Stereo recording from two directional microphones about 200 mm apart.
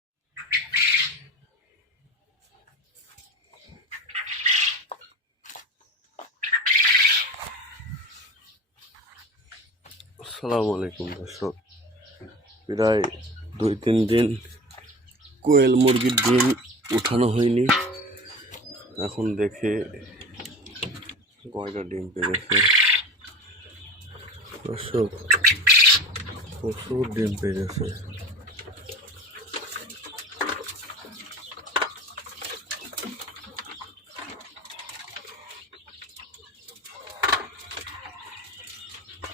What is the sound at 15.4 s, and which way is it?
Speech, 45° right (ahead or behind).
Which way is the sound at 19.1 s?
Centre (ahead or behind).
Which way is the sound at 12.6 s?
15° right (ahead or behind).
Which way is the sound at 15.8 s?
30° right (ahead or behind).